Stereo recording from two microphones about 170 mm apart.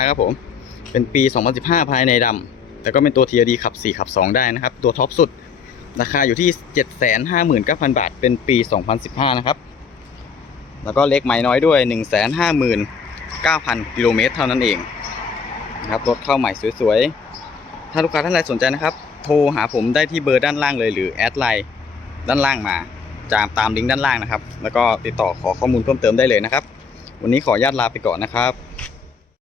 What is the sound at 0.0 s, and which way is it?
Speech, 45° left (ahead or behind).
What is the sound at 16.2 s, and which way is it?
A man's voice, centre (ahead or behind).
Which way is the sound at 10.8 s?
5° left (ahead or behind).